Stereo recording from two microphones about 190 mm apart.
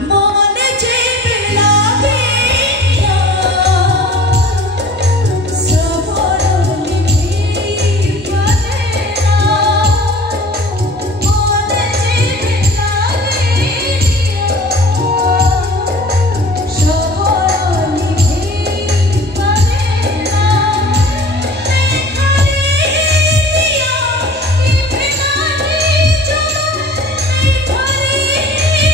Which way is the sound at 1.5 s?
65° right (ahead or behind).